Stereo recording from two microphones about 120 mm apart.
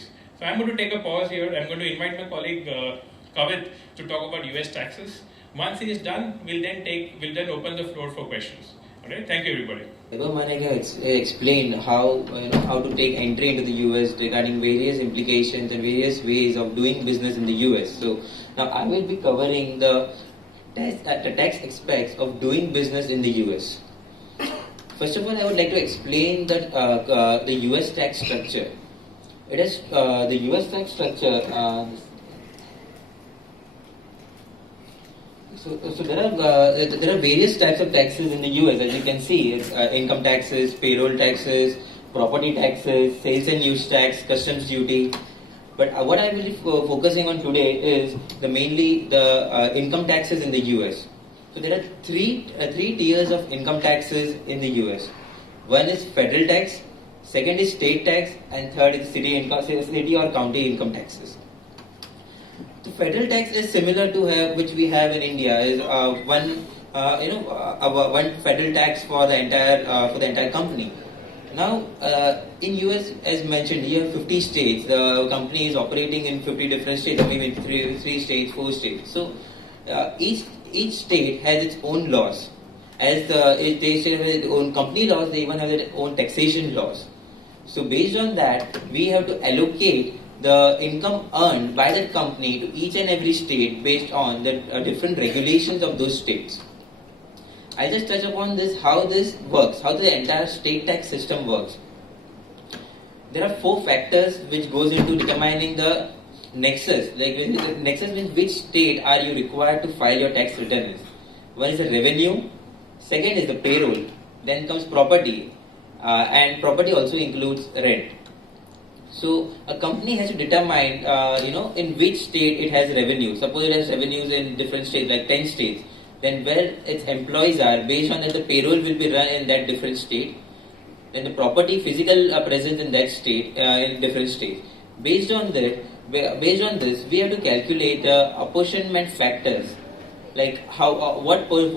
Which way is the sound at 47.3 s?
35° right (ahead or behind).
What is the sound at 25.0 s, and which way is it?
Speech, 35° right (ahead or behind).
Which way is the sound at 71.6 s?
35° right (ahead or behind).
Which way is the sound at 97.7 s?
35° right (ahead or behind).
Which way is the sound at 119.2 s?
40° right (ahead or behind).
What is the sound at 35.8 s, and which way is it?
Speech, 35° right (ahead or behind).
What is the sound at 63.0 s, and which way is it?
Speech, 35° right (ahead or behind).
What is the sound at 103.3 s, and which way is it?
Speech, 35° right (ahead or behind).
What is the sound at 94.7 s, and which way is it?
Speech, 35° right (ahead or behind).